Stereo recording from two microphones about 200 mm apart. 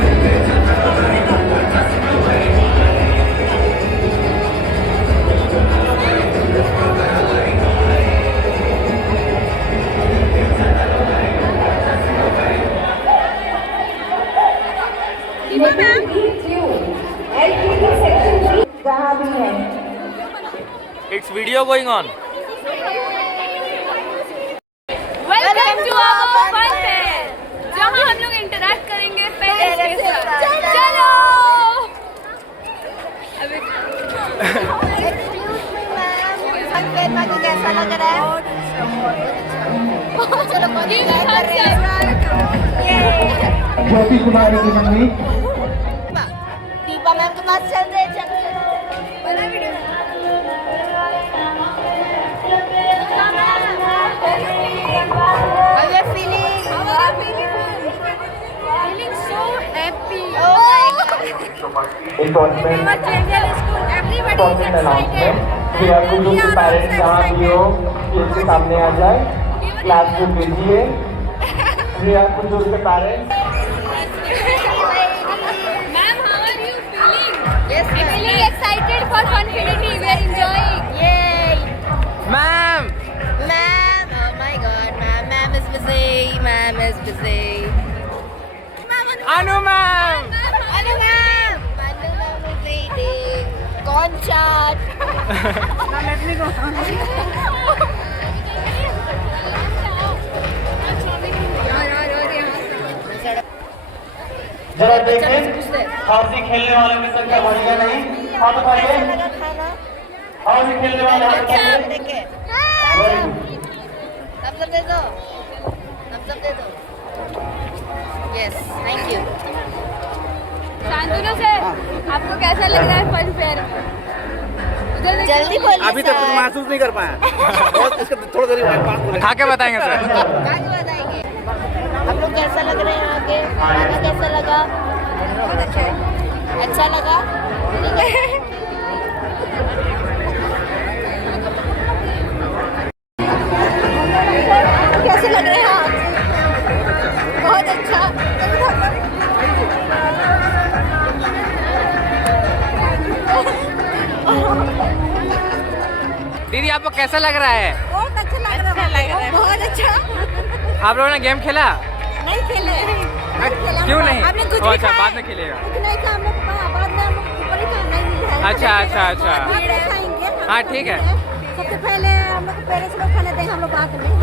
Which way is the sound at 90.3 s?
55° left (ahead or behind).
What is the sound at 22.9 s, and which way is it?
Chatter, 20° right (ahead or behind).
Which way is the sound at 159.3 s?
45° left (ahead or behind).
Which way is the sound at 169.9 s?
15° right (ahead or behind).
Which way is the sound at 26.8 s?
10° left (ahead or behind).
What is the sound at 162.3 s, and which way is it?
Speech, 25° right (ahead or behind).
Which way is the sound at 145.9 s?
60° left (ahead or behind).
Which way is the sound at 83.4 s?
60° left (ahead or behind).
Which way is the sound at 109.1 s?
30° right (ahead or behind).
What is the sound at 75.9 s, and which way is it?
Chatter, 40° left (ahead or behind).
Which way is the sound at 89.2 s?
Centre (ahead or behind).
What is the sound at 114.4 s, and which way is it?
Speech, 45° right (ahead or behind).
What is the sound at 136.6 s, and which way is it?
Speech, 30° left (ahead or behind).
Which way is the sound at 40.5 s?
20° right (ahead or behind).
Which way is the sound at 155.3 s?
50° right (ahead or behind).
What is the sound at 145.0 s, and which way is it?
Chatter, 15° right (ahead or behind).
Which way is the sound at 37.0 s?
15° left (ahead or behind).